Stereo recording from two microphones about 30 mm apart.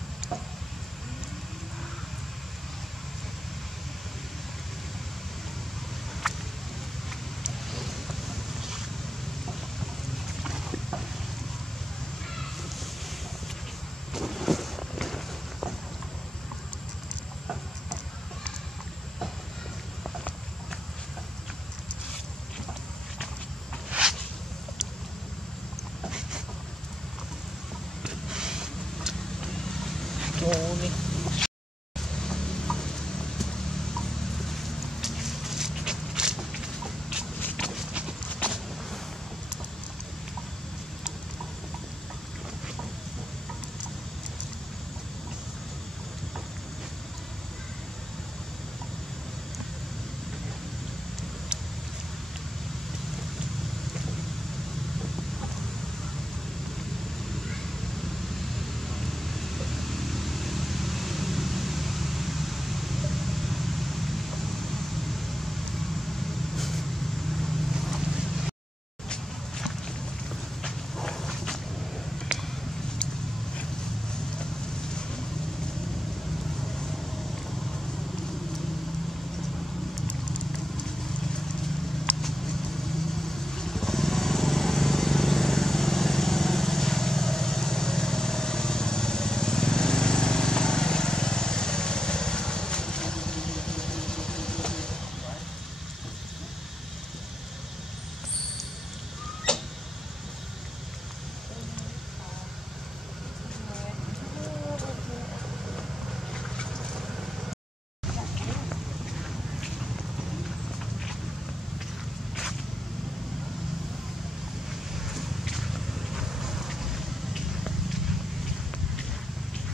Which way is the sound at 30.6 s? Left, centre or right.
Centre.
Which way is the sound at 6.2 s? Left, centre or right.
Centre.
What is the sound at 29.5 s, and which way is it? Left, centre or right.
Vehicle, centre.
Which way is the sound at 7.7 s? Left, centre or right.
Centre.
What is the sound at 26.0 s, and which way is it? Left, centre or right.
Vehicle, right.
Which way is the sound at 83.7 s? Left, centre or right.
Centre.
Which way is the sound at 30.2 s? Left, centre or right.
Centre.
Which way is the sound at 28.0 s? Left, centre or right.
Right.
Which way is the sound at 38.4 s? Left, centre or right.
Left.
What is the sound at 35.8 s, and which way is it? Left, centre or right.
Walk, right.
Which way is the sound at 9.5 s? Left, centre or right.
Centre.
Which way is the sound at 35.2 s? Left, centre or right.
Centre.